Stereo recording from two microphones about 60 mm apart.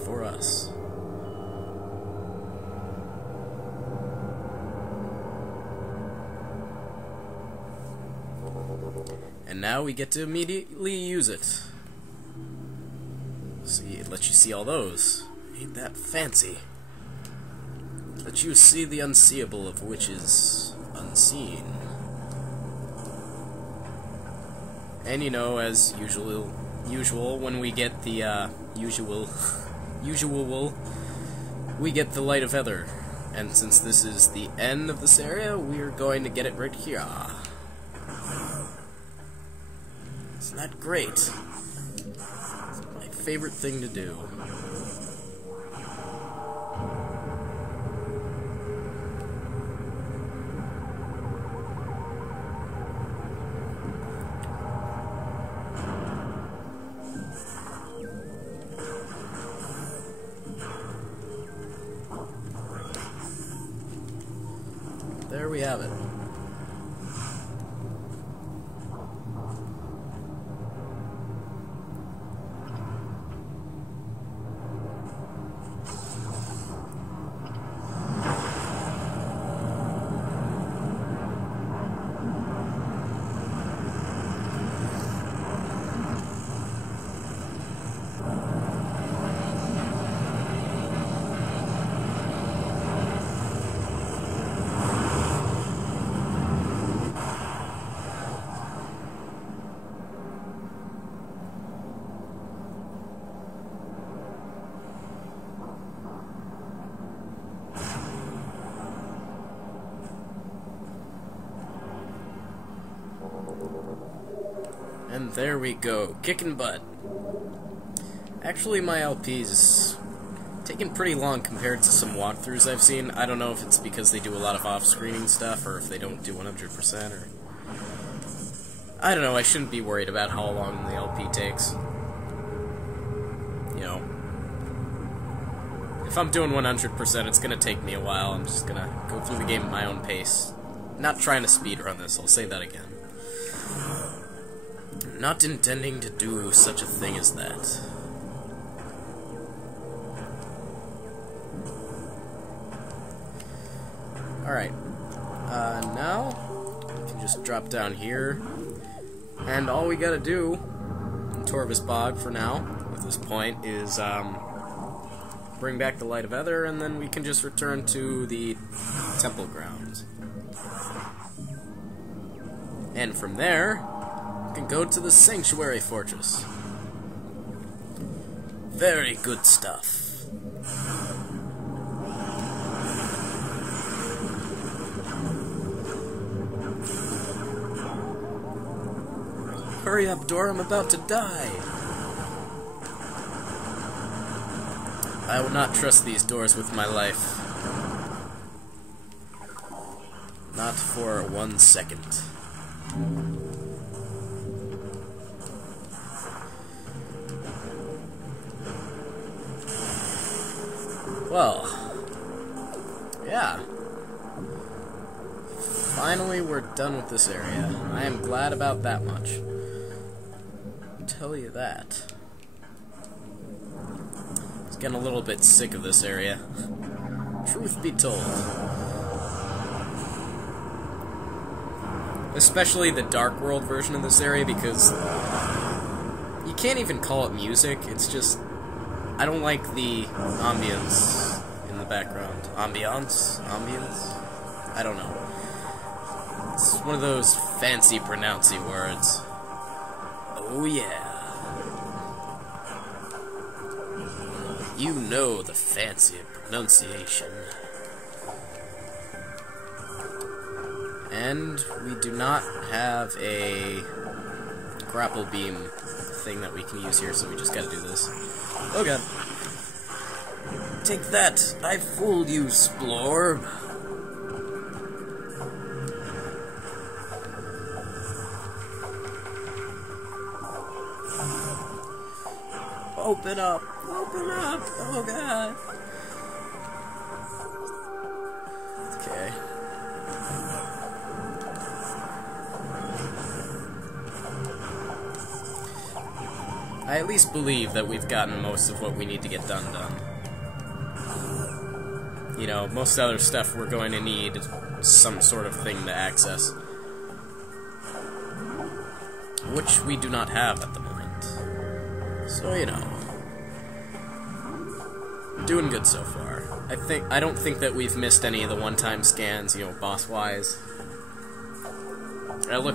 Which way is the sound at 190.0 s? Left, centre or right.
Centre.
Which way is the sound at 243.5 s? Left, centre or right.
Centre.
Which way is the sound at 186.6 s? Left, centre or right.
Right.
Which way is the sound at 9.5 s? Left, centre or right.
Centre.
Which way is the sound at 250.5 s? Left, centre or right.
Centre.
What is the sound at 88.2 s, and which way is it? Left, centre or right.
Vehicle, right.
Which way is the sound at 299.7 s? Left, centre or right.
Centre.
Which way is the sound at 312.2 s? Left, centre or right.
Centre.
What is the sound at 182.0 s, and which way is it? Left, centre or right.
Vehicle, right.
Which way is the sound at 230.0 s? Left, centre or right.
Right.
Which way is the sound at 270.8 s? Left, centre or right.
Centre.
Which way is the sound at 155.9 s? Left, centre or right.
Centre.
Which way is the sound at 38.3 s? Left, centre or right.
Right.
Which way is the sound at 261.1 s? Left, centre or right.
Centre.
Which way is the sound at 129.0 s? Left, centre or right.
Centre.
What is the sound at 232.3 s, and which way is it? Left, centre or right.
Speech, centre.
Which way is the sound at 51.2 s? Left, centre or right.
Centre.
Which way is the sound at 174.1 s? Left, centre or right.
Centre.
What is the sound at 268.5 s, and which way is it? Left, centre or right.
Speech, right.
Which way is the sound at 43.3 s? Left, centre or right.
Centre.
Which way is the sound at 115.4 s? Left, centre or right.
Centre.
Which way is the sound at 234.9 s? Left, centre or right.
Right.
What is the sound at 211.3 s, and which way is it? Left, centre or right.
Speech, centre.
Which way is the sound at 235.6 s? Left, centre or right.
Right.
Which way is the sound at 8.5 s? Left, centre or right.
Centre.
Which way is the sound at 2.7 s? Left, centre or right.
Right.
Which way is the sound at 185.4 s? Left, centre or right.
Right.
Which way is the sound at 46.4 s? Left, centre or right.
Centre.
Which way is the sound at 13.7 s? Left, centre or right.
Centre.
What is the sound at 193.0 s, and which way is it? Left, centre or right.
Vehicle, right.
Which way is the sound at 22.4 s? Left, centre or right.
Centre.